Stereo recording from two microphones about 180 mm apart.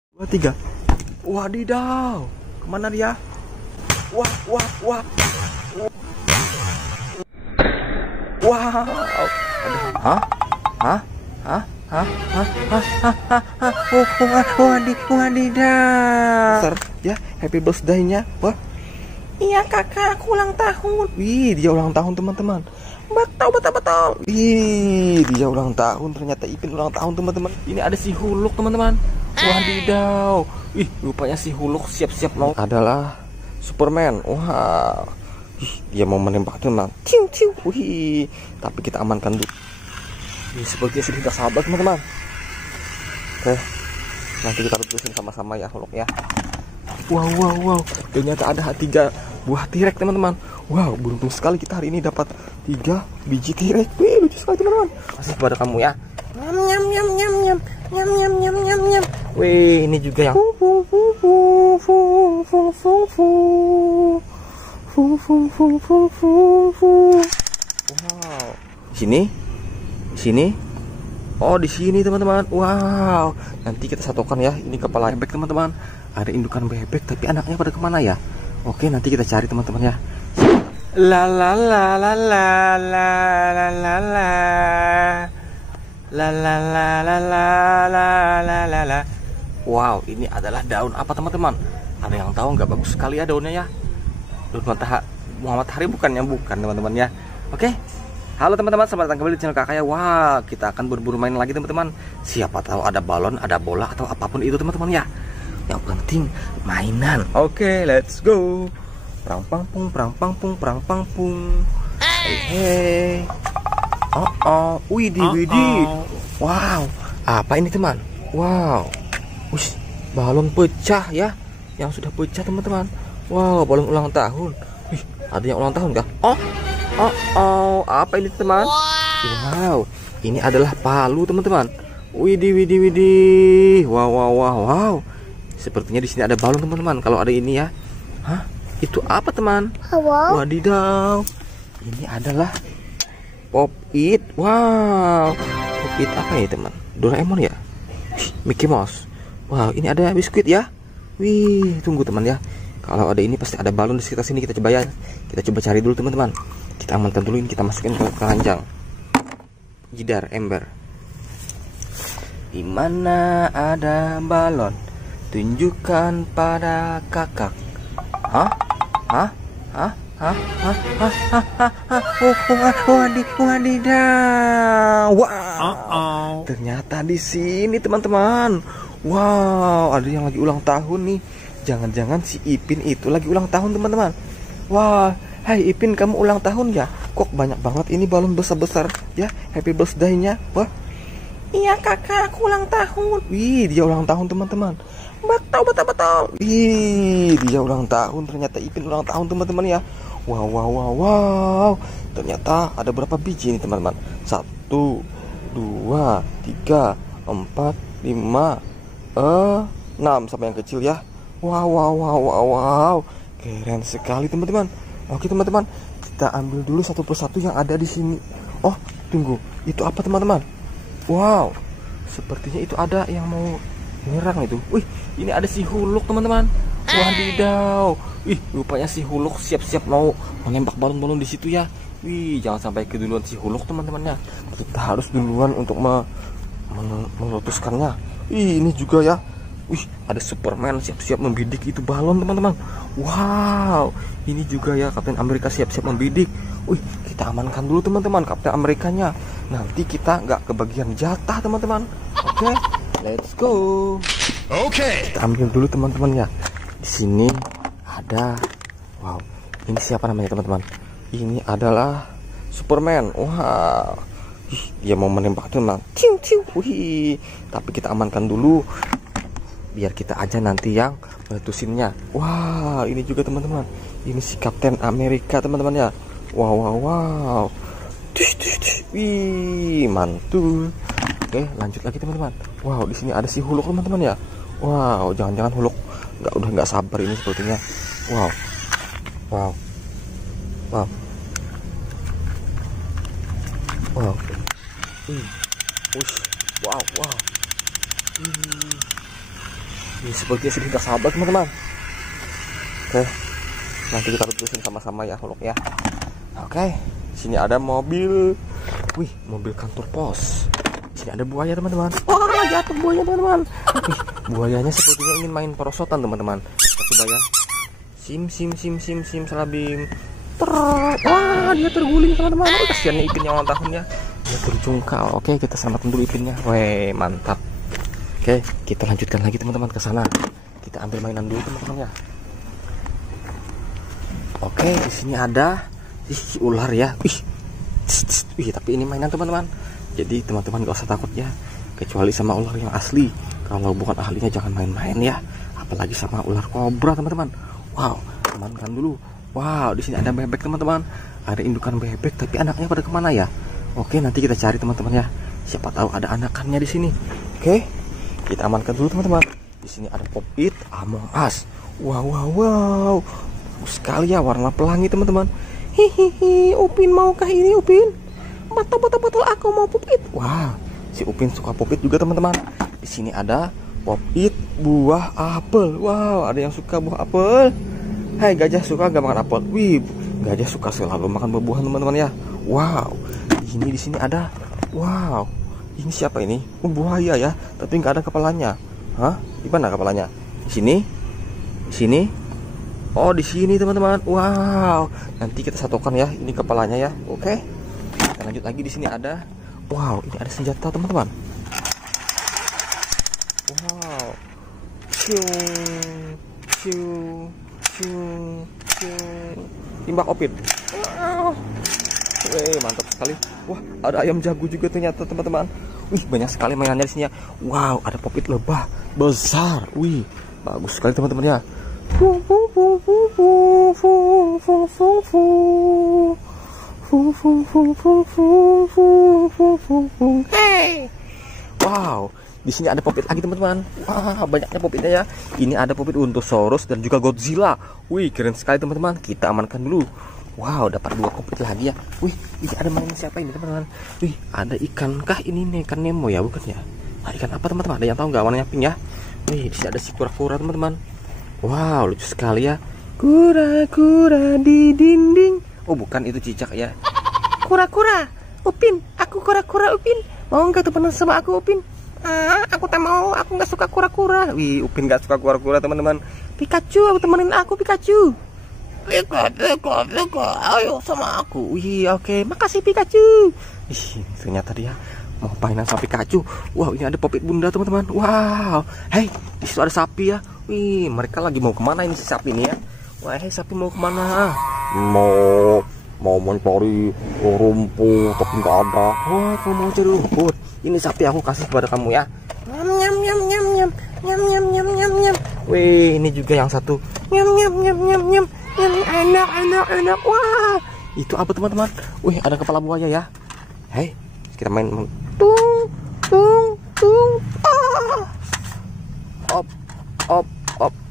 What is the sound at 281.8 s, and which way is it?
Speech, 15° left (ahead or behind).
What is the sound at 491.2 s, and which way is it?
Vehicle, 10° left (ahead or behind).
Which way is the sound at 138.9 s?
Centre (ahead or behind).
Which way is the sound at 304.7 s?
15° left (ahead or behind).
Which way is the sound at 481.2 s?
25° left (ahead or behind).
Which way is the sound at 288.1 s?
15° left (ahead or behind).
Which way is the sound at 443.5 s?
Centre (ahead or behind).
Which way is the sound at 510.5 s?
10° right (ahead or behind).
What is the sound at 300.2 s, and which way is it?
Speech, centre (ahead or behind).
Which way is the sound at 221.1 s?
15° right (ahead or behind).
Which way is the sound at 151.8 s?
10° left (ahead or behind).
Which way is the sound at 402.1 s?
5° right (ahead or behind).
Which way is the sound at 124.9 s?
Centre (ahead or behind).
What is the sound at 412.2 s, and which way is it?
A man's voice, 5° right (ahead or behind).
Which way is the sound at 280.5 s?
10° left (ahead or behind).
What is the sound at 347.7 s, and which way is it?
Speech, 20° left (ahead or behind).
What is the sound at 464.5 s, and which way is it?
A man's voice, 10° left (ahead or behind).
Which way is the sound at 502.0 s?
30° left (ahead or behind).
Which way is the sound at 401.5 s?
10° left (ahead or behind).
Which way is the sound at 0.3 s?
10° left (ahead or behind).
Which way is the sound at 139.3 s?
Centre (ahead or behind).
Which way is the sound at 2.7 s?
5° left (ahead or behind).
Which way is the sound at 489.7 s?
20° left (ahead or behind).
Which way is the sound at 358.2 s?
10° left (ahead or behind).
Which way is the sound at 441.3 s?
10° left (ahead or behind).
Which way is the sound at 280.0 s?
Centre (ahead or behind).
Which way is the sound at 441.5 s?
20° left (ahead or behind).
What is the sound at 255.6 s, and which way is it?
Speech, 10° left (ahead or behind).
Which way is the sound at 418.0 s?
10° left (ahead or behind).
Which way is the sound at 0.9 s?
5° left (ahead or behind).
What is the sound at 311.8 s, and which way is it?
Speech, 20° right (ahead or behind).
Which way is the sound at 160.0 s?
Centre (ahead or behind).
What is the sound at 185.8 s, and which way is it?
Speech, 5° right (ahead or behind).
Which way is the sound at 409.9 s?
10° left (ahead or behind).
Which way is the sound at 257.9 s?
20° left (ahead or behind).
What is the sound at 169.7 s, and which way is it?
Speech, centre (ahead or behind).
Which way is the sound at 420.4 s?
10° left (ahead or behind).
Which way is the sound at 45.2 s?
15° left (ahead or behind).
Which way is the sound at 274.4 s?
5° left (ahead or behind).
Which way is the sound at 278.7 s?
15° left (ahead or behind).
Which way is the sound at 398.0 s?
Centre (ahead or behind).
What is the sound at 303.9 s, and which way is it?
Speech, centre (ahead or behind).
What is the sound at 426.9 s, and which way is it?
Speech, 10° left (ahead or behind).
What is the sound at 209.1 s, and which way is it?
A man's voice, centre (ahead or behind).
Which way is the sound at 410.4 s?
Centre (ahead or behind).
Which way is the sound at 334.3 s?
5° right (ahead or behind).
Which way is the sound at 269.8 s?
Centre (ahead or behind).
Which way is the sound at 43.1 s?
Centre (ahead or behind).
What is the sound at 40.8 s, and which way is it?
Speech, centre (ahead or behind).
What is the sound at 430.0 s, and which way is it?
Speech, 10° left (ahead or behind).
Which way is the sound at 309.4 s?
Centre (ahead or behind).